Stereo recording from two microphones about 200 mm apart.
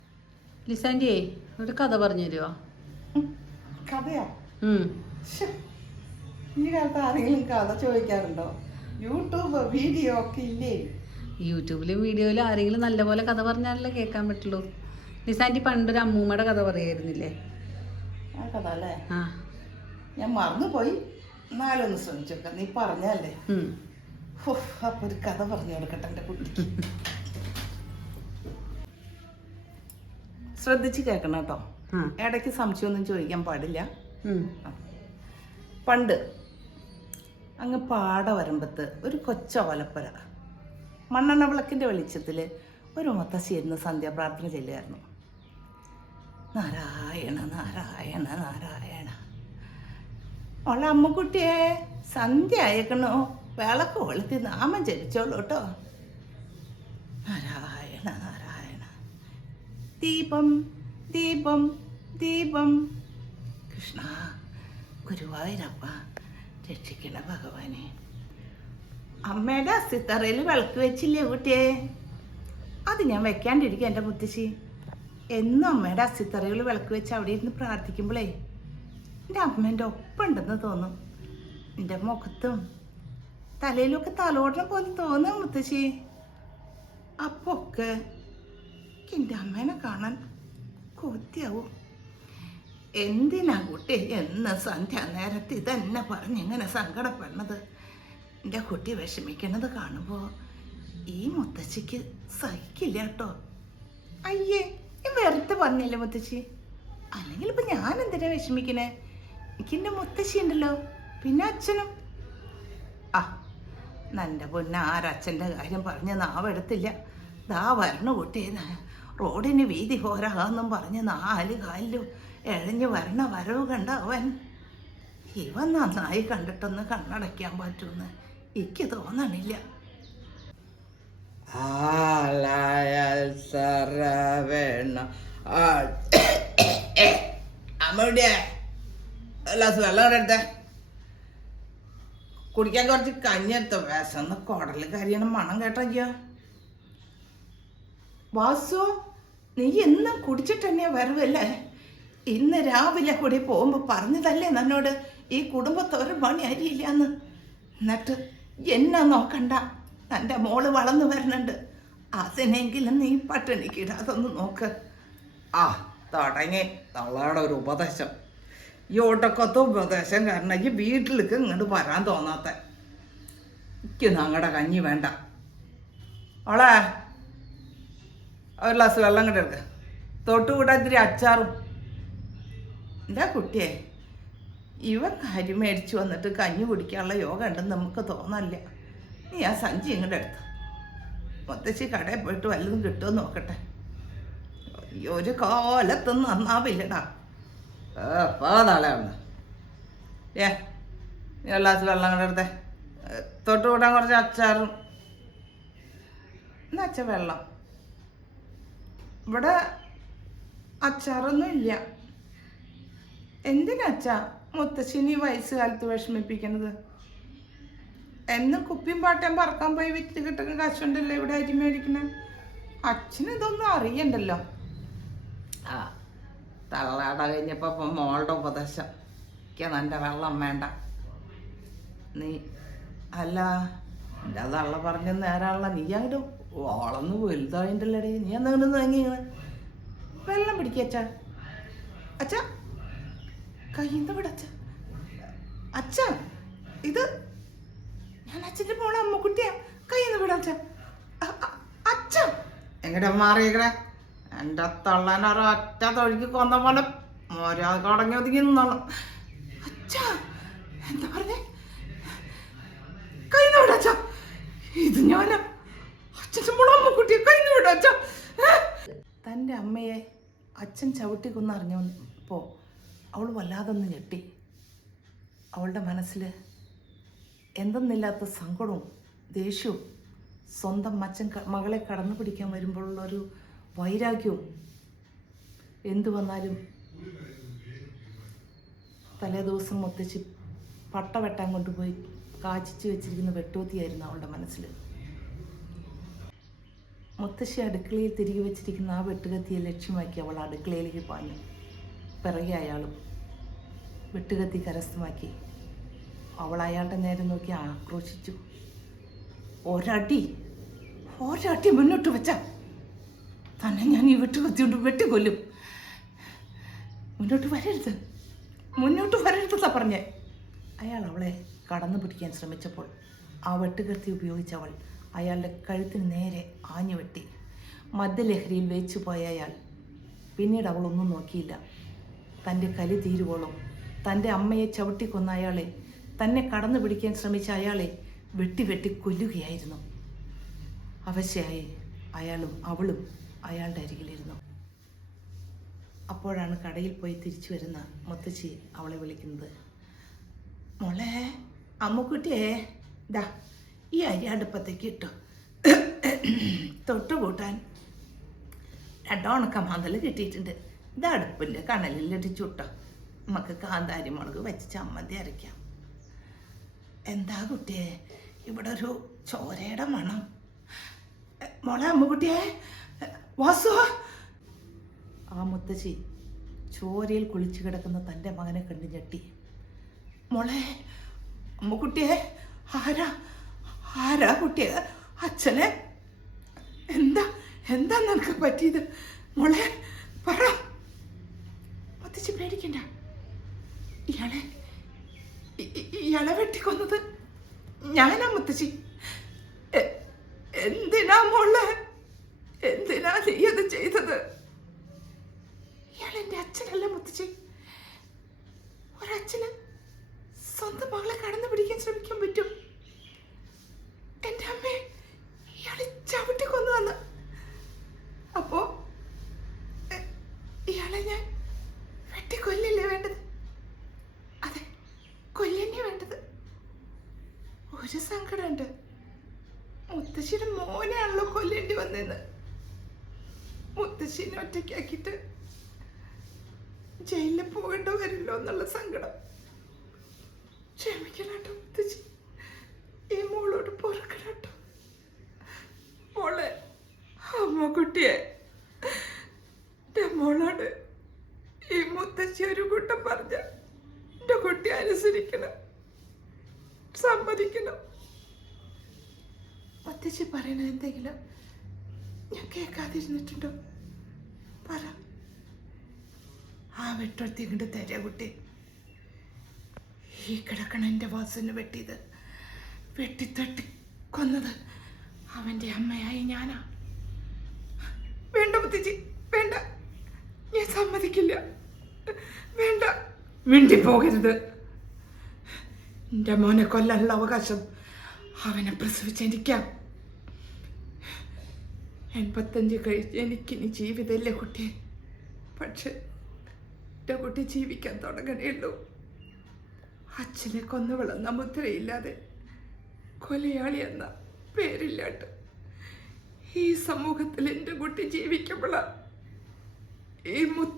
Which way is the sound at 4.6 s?
5° right (ahead or behind).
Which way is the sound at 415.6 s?
Centre (ahead or behind).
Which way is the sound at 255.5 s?
Centre (ahead or behind).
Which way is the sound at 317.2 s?
5° right (ahead or behind).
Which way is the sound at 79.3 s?
5° right (ahead or behind).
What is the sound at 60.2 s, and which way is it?
A woman's voice, 10° right (ahead or behind).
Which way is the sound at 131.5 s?
Centre (ahead or behind).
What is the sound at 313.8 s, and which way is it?
Speech, 5° right (ahead or behind).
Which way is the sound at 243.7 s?
Centre (ahead or behind).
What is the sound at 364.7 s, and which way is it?
Speech, 10° right (ahead or behind).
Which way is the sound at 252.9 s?
Centre (ahead or behind).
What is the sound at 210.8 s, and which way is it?
A woman's voice, centre (ahead or behind).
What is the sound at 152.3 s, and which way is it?
A man's voice, centre (ahead or behind).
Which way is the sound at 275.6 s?
5° right (ahead or behind).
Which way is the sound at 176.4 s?
Centre (ahead or behind).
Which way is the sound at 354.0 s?
Centre (ahead or behind).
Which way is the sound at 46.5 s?
Centre (ahead or behind).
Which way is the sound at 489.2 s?
5° right (ahead or behind).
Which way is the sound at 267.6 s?
Centre (ahead or behind).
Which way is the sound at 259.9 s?
5° left (ahead or behind).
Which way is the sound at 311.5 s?
10° right (ahead or behind).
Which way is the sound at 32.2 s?
Centre (ahead or behind).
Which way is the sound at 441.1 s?
Centre (ahead or behind).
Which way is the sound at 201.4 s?
Centre (ahead or behind).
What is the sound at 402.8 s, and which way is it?
A woman's voice, centre (ahead or behind).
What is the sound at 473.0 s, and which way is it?
A woman's voice, 10° right (ahead or behind).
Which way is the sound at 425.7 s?
5° right (ahead or behind).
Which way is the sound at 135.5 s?
Centre (ahead or behind).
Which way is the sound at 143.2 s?
Centre (ahead or behind).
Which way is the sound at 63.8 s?
10° right (ahead or behind).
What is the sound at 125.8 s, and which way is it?
A woman's voice, 10° right (ahead or behind).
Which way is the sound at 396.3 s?
10° right (ahead or behind).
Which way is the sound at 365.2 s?
Centre (ahead or behind).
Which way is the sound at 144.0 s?
10° right (ahead or behind).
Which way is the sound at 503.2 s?
5° right (ahead or behind).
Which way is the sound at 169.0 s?
Centre (ahead or behind).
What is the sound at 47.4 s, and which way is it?
Speech, centre (ahead or behind).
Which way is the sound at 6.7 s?
Centre (ahead or behind).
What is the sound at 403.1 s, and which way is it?
A woman's voice, 10° right (ahead or behind).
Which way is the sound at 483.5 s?
10° right (ahead or behind).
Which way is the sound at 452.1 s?
10° right (ahead or behind).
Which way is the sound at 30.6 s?
10° right (ahead or behind).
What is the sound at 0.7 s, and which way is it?
Speech, centre (ahead or behind).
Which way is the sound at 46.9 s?
10° right (ahead or behind).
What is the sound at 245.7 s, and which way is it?
A woman's voice, centre (ahead or behind).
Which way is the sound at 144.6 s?
Centre (ahead or behind).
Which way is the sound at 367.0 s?
Centre (ahead or behind).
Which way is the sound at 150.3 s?
10° right (ahead or behind).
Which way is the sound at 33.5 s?
10° right (ahead or behind).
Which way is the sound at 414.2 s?
10° right (ahead or behind).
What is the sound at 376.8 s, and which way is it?
A woman's voice, 10° right (ahead or behind).